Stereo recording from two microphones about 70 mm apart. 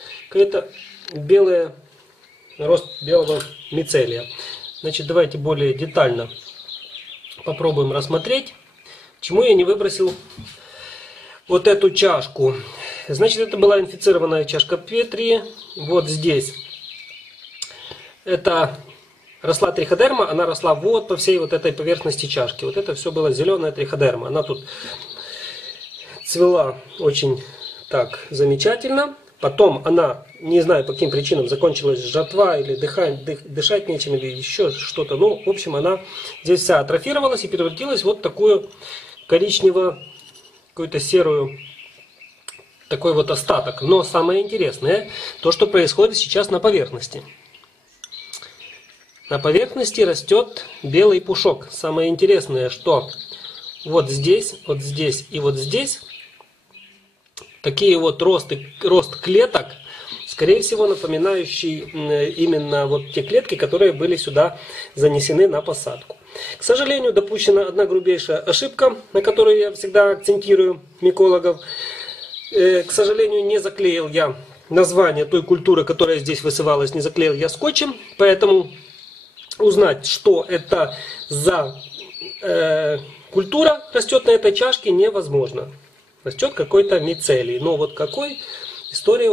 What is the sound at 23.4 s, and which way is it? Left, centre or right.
Speech, centre.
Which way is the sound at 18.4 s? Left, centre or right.
Centre.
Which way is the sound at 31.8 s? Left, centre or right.
Right.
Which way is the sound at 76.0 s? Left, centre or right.
Centre.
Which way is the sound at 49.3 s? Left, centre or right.
Left.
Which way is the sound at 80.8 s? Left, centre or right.
Right.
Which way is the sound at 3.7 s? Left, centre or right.
Right.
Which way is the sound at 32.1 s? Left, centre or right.
Right.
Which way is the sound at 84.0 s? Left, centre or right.
Centre.